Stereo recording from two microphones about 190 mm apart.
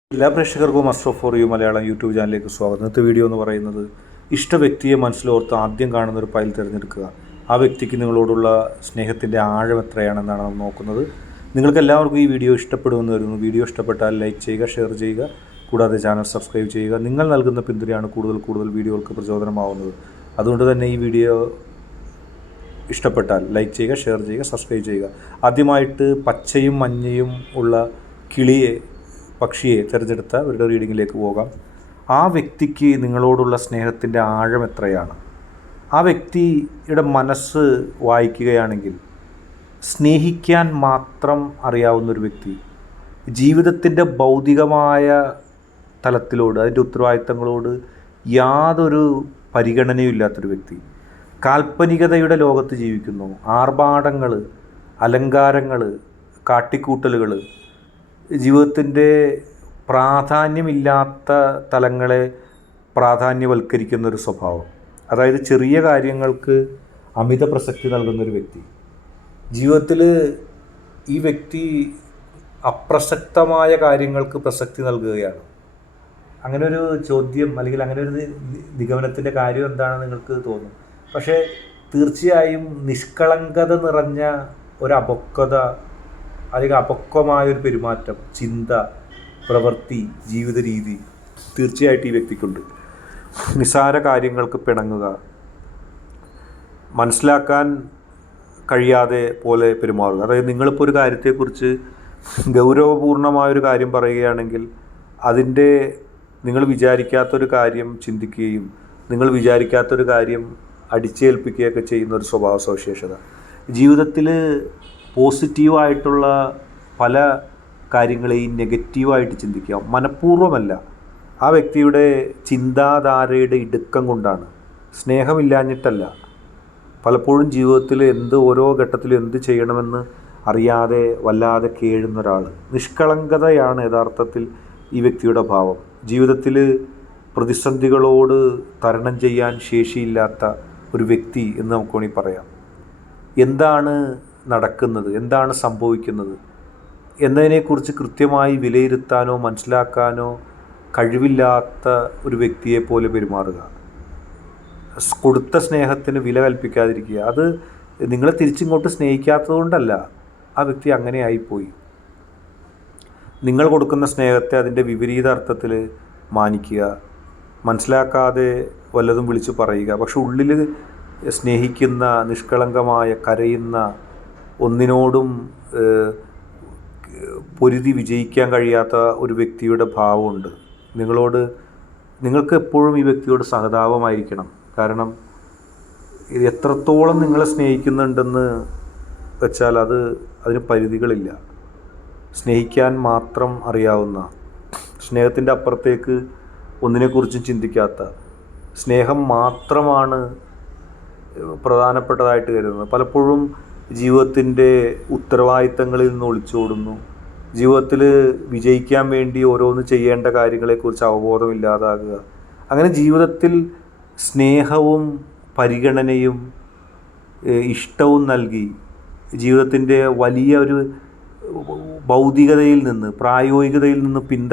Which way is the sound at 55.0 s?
10° left (ahead or behind).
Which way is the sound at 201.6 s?
10° left (ahead or behind).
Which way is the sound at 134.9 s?
10° left (ahead or behind).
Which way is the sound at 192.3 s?
10° left (ahead or behind).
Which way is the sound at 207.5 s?
10° left (ahead or behind).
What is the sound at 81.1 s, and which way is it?
Speech, 10° left (ahead or behind).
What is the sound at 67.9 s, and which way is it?
Speech, 10° left (ahead or behind).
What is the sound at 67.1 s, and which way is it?
Speech, 15° left (ahead or behind).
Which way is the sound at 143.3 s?
5° left (ahead or behind).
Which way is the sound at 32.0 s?
5° left (ahead or behind).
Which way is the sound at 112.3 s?
15° left (ahead or behind).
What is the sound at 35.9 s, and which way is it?
Speech, 5° left (ahead or behind).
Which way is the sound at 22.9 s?
10° left (ahead or behind).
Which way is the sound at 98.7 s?
10° left (ahead or behind).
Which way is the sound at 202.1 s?
10° left (ahead or behind).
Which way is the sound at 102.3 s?
5° left (ahead or behind).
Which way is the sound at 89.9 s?
15° left (ahead or behind).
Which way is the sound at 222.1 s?
5° left (ahead or behind).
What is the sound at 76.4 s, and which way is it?
Speech, 15° left (ahead or behind).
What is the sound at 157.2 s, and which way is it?
A man's voice, 10° left (ahead or behind).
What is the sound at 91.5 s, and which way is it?
Speech, 30° left (ahead or behind).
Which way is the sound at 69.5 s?
15° left (ahead or behind).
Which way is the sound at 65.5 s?
10° left (ahead or behind).